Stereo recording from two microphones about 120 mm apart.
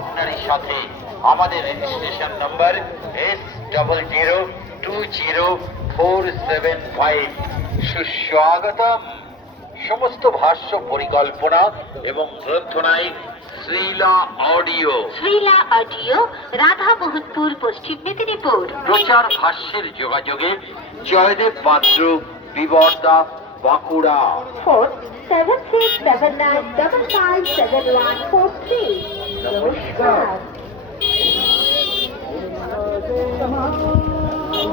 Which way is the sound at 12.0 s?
55° left (ahead or behind).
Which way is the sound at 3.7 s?
35° left (ahead or behind).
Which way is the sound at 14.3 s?
40° left (ahead or behind).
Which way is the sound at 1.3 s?
35° left (ahead or behind).